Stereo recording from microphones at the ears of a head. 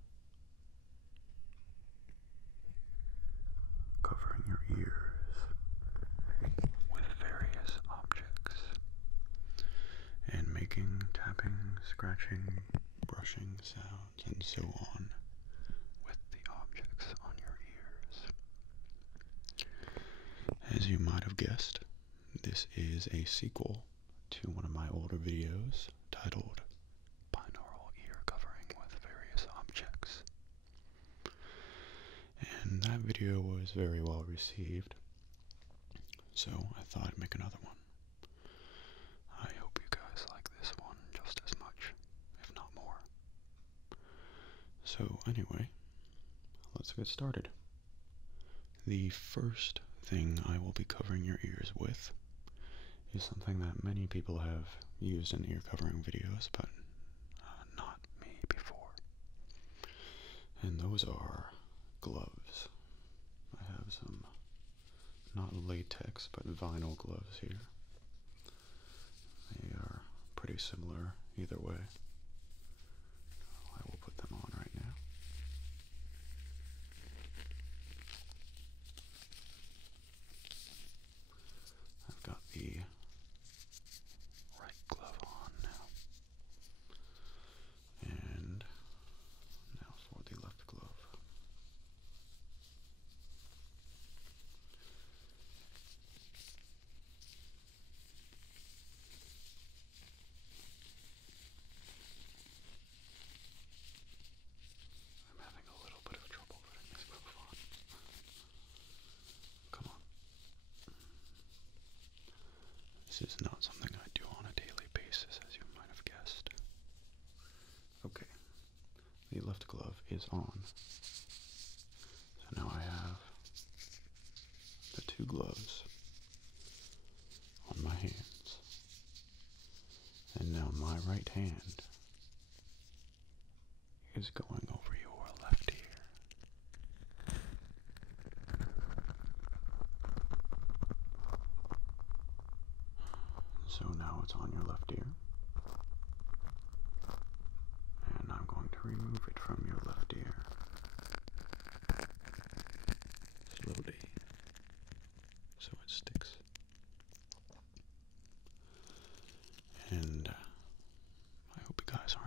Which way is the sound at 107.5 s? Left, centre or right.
Left.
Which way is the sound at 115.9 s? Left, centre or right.
Right.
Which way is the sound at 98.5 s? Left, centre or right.
Left.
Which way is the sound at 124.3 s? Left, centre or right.
Right.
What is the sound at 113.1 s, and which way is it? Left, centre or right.
Whispering, right.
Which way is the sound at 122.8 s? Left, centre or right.
Centre.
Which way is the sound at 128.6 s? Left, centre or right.
Right.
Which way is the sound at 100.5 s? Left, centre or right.
Left.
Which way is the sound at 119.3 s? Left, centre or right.
Centre.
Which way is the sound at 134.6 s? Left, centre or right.
Right.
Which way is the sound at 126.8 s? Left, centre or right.
Right.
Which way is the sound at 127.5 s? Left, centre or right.
Left.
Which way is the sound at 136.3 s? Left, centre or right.
Left.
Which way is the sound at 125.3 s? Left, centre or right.
Left.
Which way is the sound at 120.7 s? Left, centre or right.
Right.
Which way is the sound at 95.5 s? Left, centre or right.
Left.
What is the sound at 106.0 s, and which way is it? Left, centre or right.
Whispering, centre.